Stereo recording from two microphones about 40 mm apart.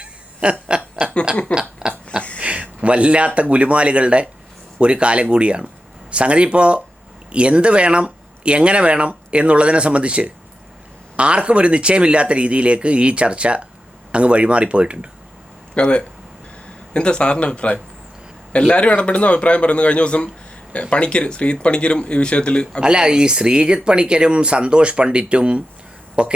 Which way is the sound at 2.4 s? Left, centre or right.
Right.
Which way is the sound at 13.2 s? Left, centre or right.
Right.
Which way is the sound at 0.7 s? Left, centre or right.
Right.